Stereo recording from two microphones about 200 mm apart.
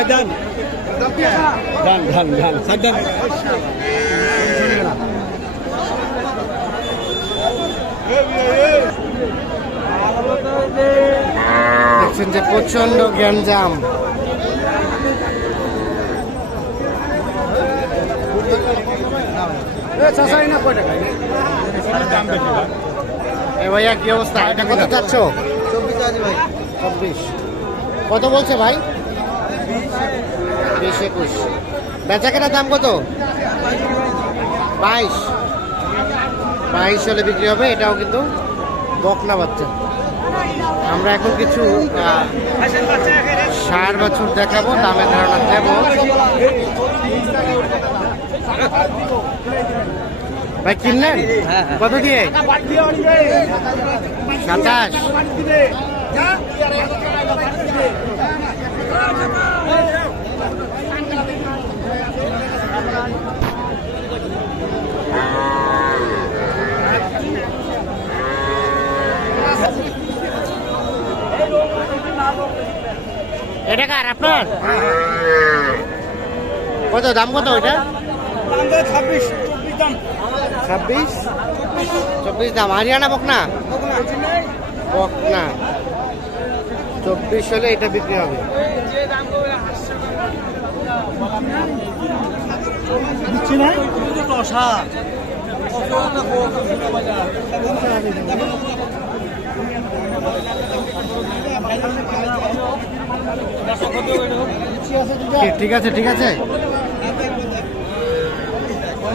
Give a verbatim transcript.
Dan. Dan, dan, dan. Sadam. দেখছেন যে প্রচন্ড গ্যাঞ্জাম। এ ভাইয়া কি অবস্থা? এটা কত চাচ্ছ? চব্বিশ। কত বলছে ভাই? বিশ একুশ। বেচা কেনার দাম কত? বাইশ। বাইশ হলে বিক্রি হবে। এটাও কিন্তু বকনা বাচ্চা। আমরা এখন কিছু ষাঁড় বাছুর দেখাবো, দামের ধারণা দেব। ভাই কিনলেন কত দিয়ে? সাতাশ। এটা কার আপনার? কত দাম কত ওইটা? ছাব্বিশ ছাব্বিশ চব্বিশ দাম। হরিয়ানা বকনা বকনা চব্বিশ হলে এটা বিক্রি হবে। ঠিক আছে ঠিক আছে।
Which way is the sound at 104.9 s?
40° left (ahead or behind).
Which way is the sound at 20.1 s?
55° left (ahead or behind).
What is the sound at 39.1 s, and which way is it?
Speech, 15° right (ahead or behind).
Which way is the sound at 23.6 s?
5° left (ahead or behind).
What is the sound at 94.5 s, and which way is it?
Speech, centre (ahead or behind).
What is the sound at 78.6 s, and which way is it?
Speech, 40° left (ahead or behind).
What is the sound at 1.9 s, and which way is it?
Speech, 40° right (ahead or behind).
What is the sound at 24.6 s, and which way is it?
Speech, 20° left (ahead or behind).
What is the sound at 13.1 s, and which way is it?
Speech, 10° left (ahead or behind).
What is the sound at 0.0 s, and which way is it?
Speech, 45° left (ahead or behind).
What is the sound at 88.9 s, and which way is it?
Speech, 60° right (ahead or behind).